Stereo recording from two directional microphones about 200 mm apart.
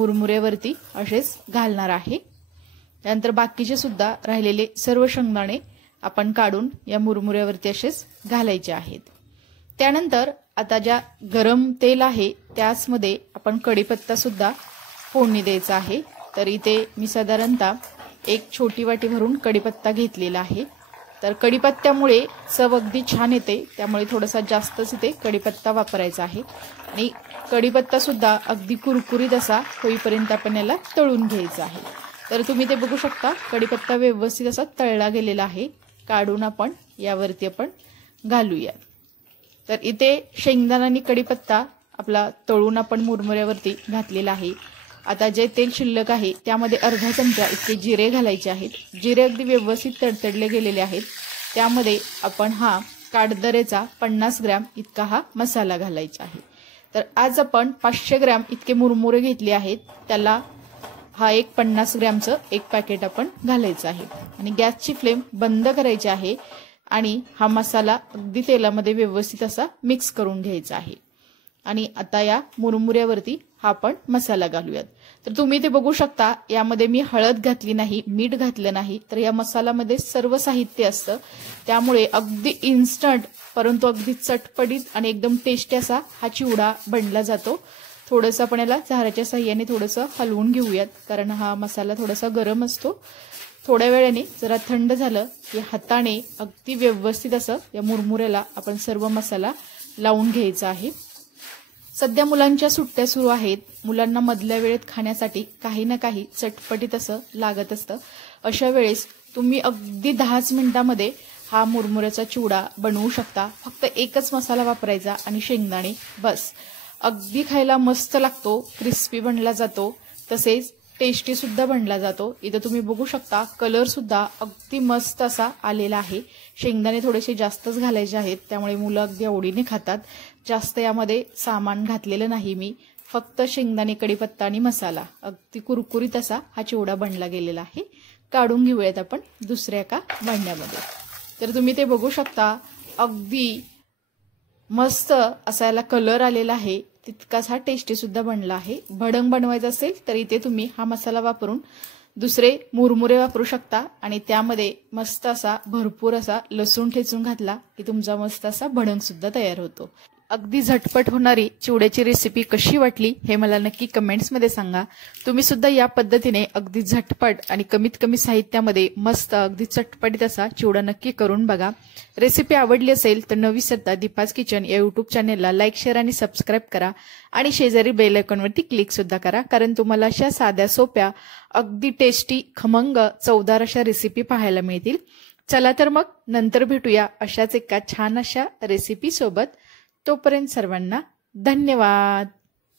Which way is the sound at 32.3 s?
30° right (ahead or behind).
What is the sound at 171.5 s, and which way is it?
A woman's voice, 45° right (ahead or behind).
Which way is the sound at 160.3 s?
45° right (ahead or behind).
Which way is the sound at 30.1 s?
35° right (ahead or behind).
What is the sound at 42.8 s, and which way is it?
Frying, 35° right (ahead or behind).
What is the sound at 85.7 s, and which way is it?
A woman's voice, 30° right (ahead or behind).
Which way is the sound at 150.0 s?
30° right (ahead or behind).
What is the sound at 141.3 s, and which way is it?
Speech, 30° right (ahead or behind).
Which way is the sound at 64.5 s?
35° right (ahead or behind).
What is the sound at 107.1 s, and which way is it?
A woman's voice, 35° right (ahead or behind).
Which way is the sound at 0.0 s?
35° right (ahead or behind).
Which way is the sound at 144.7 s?
30° right (ahead or behind).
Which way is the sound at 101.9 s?
30° right (ahead or behind).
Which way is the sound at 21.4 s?
30° right (ahead or behind).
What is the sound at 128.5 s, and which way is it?
Speech, 35° right (ahead or behind).